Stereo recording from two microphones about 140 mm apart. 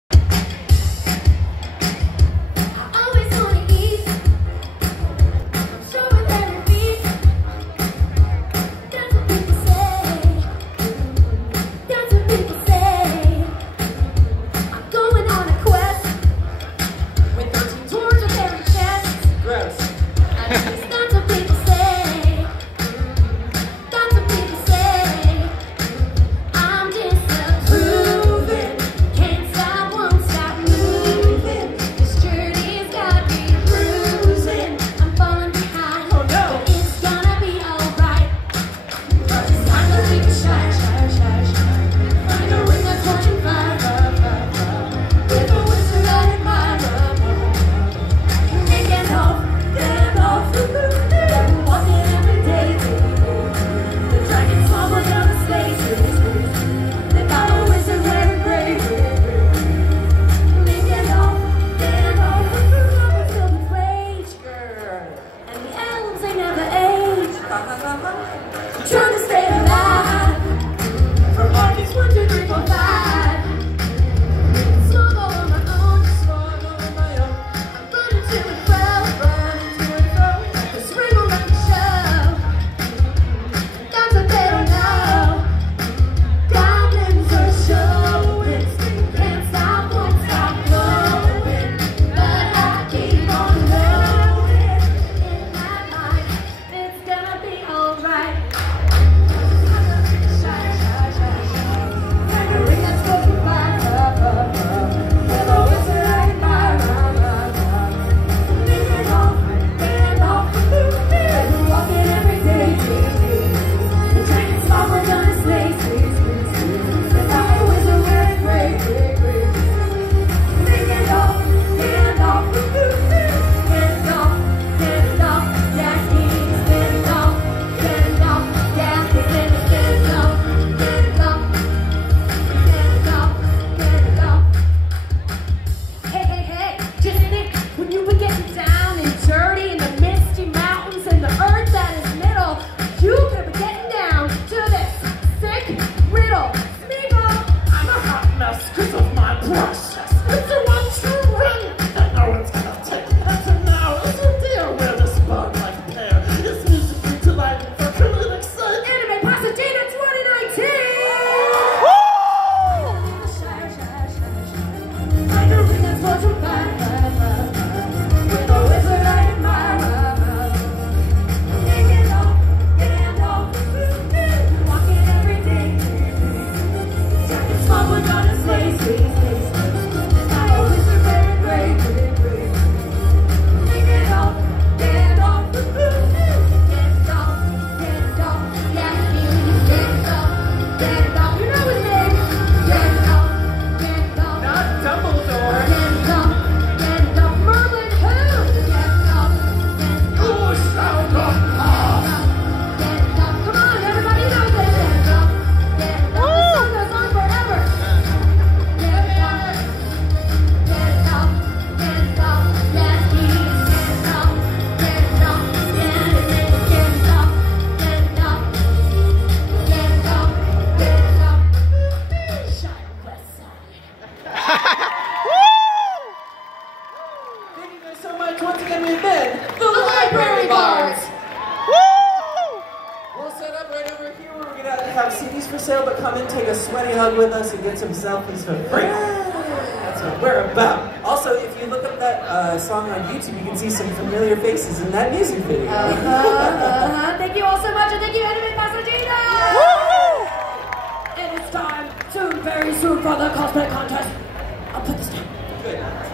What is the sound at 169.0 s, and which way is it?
Music, 35° left (ahead or behind).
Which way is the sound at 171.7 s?
35° left (ahead or behind).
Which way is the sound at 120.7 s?
35° left (ahead or behind).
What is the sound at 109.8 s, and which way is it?
Music, 30° left (ahead or behind).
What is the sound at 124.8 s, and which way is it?
Music, 35° left (ahead or behind).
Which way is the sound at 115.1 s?
35° left (ahead or behind).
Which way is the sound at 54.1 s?
35° left (ahead or behind).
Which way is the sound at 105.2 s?
30° left (ahead or behind).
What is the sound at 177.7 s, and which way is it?
Music, 35° left (ahead or behind).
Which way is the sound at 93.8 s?
30° left (ahead or behind).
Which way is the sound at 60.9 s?
35° left (ahead or behind).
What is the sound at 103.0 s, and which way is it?
Music, 30° left (ahead or behind).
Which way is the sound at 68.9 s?
35° left (ahead or behind).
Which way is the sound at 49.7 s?
35° left (ahead or behind).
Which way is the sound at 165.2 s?
35° left (ahead or behind).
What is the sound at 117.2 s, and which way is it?
Music, 35° left (ahead or behind).